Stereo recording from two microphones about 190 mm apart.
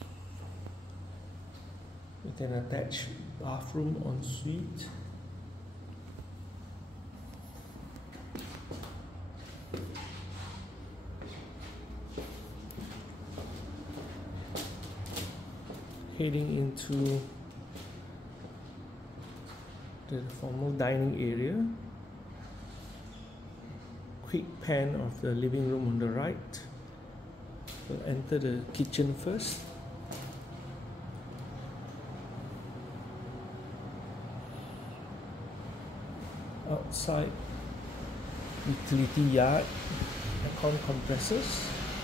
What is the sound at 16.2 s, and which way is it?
A man's voice, 25° left (ahead or behind).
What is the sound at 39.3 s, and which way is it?
Speech, 40° left (ahead or behind).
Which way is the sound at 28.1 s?
30° left (ahead or behind).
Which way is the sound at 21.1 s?
20° left (ahead or behind).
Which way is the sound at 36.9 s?
30° left (ahead or behind).